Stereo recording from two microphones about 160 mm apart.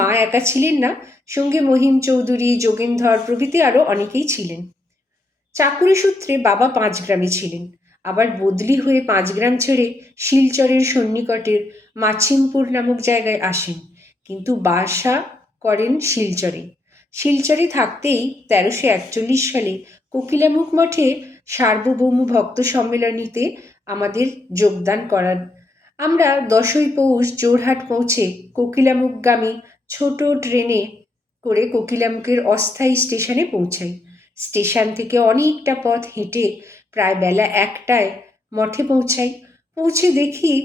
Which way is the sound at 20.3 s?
15° right (ahead or behind).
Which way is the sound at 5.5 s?
20° right (ahead or behind).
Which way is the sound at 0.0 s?
15° right (ahead or behind).